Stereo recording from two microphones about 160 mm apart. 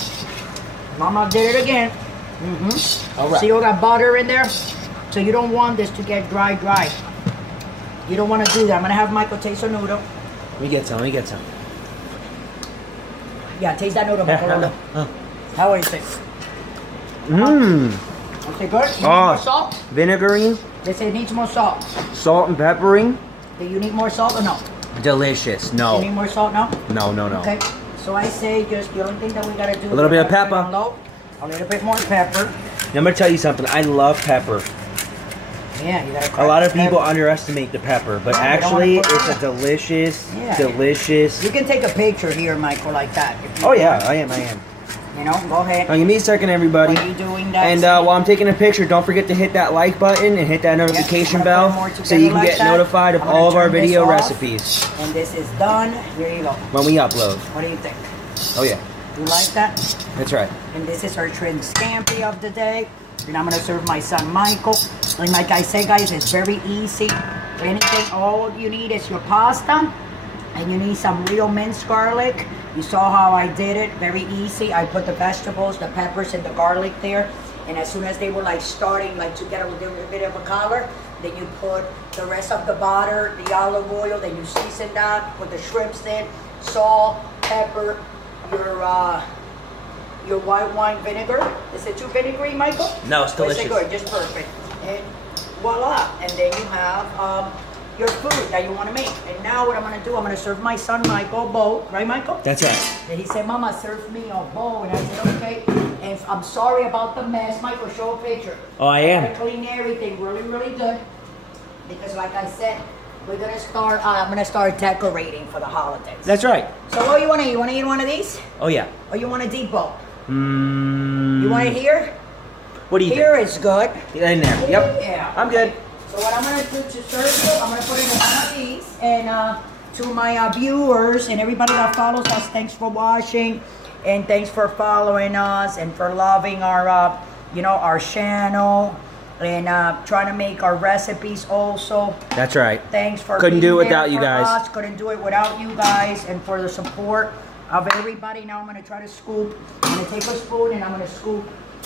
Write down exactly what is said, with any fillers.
Mama did it again. Mm-hmm. All right. See all that butter in there? So you don't want this to get dry, dry. You don't want to do that. I'm going to have Michael taste a noodle. Let me get some. Let me get some. Yeah, taste that noodle, Michael. uh, How is it? Mmm. Is it good? You need oh, more salt? Vinegary. They say it needs more salt. Salt and peppering. Do you need more salt or no? Delicious. No. You need more salt? No? No, no, no. Okay. So I say just the only thing that we got to do. A little bit of pepper. Low, a little bit more pepper. Now, I'm going to tell you something. I love pepper. Yeah, you gotta. A lot of people pepper. underestimate the pepper, but no, actually, it's a delicious, yeah, delicious. You can take a picture here, Michael, like that. Oh want. yeah, I am, I am. You know, go ahead. Now, give me a second, everybody. While you doing that and uh, while I'm taking a picture, don't forget to hit that like button and hit that notification yep, bell so you can like get that. notified of all of our video recipes. And this is done. Here you go. When we upload. What do you think? Oh yeah. You like that? That's right. And this is our trim scampi of the day. And I'm going to serve my son Michael. And like I said, guys, it's very easy. Anything, all you need is your pasta. And you need some real minced garlic. You saw how I did it. Very easy. I put the vegetables, the peppers, and the garlic there. And as soon as they were like starting like to get a little bit of a color, then you put the rest of the butter, the olive oil, then you season that, put the shrimps in, salt, pepper, your... Uh, your white wine vinegar. Is it too vinegary, Michael? No, it's delicious. Is it good? Just perfect. And voila. And then you have um, your food that you want to make. And now what I'm going to do, I'm going to serve my son Michael a bowl. Right, Michael? That's right. And he said, Mama, serve me a bowl. And I said, okay. And I'm sorry about the mess. Michael, show a picture. Oh, I am. I'm going to clean everything really, really good. Because like I said, we're going to start, uh, I'm going to start decorating for the holidays. That's right. So what do you want to eat? You want to eat one of these? Oh, yeah. Or you want a deep bowl? Mm. You want it here? What do you here think? Here is good. In there. Yep. Yeah. I'm good. So what I'm going to do to serve you, I'm going to put in one of these. And uh, to my uh, viewers and everybody that follows us, thanks for watching. And thanks for following us and for loving our, uh, you know, our channel. And uh, trying to make our recipes also. That's right. Thanks for Couldn't being do it without you guys. Us. Couldn't do it without you guys and for the support of everybody. Now I'm going to try to scoop. I'm going to take a spoon and I'm going to scoop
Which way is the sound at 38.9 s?
10° right (ahead or behind).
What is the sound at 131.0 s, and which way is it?
A woman's voice, 35° left (ahead or behind).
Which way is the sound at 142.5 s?
20° right (ahead or behind).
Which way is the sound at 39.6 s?
5° left (ahead or behind).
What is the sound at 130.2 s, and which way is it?
Speech, 20° left (ahead or behind).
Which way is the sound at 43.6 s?
Centre (ahead or behind).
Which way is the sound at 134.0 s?
5° right (ahead or behind).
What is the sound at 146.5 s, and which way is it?
A woman's voice, 5° left (ahead or behind).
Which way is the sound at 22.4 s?
10° left (ahead or behind).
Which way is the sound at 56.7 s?
20° right (ahead or behind).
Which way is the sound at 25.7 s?
20° left (ahead or behind).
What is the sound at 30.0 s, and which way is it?
A man's voice, 25° left (ahead or behind).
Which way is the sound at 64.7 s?
20° right (ahead or behind).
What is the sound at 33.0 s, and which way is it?
Speech, 5° left (ahead or behind).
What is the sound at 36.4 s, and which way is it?
Speech, centre (ahead or behind).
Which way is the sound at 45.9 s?
15° right (ahead or behind).